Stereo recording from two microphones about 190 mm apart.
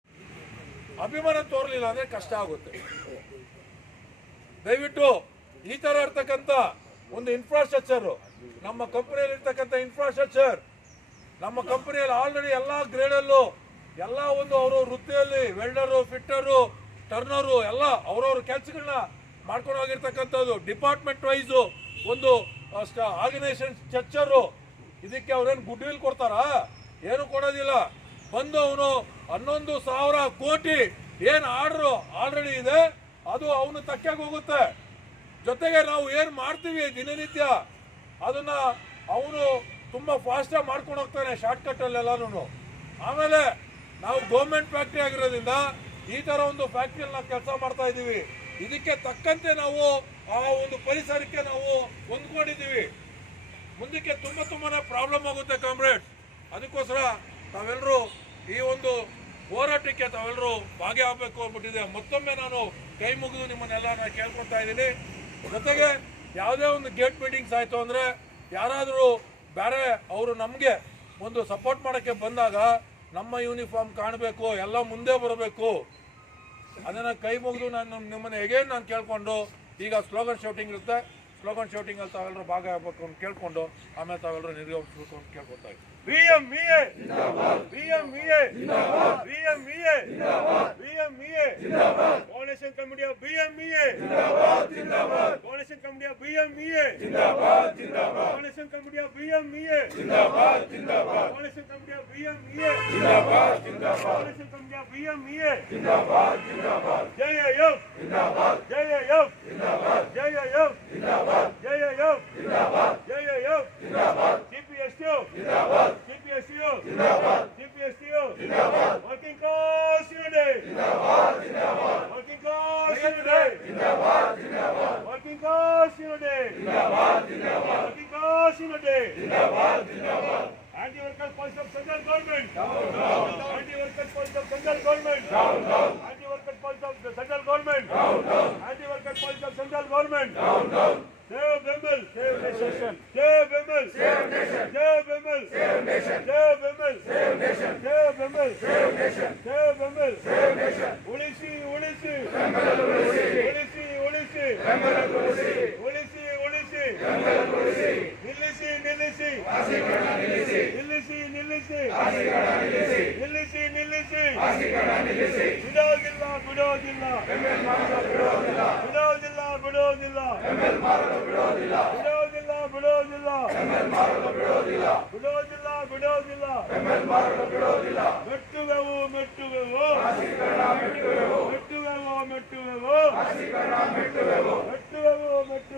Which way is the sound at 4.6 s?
5° left (ahead or behind).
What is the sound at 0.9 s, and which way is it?
A man's voice, centre (ahead or behind).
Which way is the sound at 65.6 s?
20° left (ahead or behind).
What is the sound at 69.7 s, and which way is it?
Speech, centre (ahead or behind).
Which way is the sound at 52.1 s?
65° left (ahead or behind).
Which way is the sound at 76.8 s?
Centre (ahead or behind).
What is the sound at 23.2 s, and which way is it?
A man's voice, centre (ahead or behind).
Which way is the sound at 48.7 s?
25° left (ahead or behind).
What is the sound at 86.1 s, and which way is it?
A man's voice, 10° right (ahead or behind).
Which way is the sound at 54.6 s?
40° left (ahead or behind).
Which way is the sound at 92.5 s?
90° left.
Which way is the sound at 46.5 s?
Centre (ahead or behind).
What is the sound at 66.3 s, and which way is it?
Speech, 10° left (ahead or behind).